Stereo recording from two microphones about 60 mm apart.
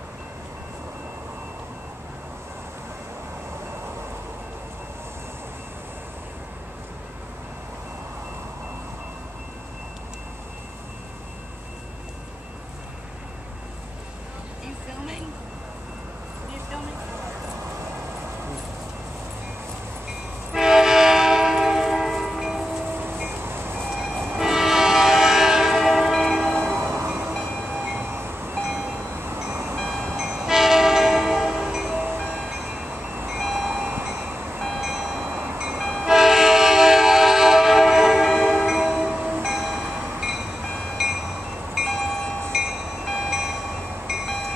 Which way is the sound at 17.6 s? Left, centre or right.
Right.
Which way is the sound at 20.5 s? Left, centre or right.
Centre.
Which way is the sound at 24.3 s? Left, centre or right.
Centre.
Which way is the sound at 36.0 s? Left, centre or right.
Centre.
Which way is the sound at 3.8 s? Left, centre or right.
Right.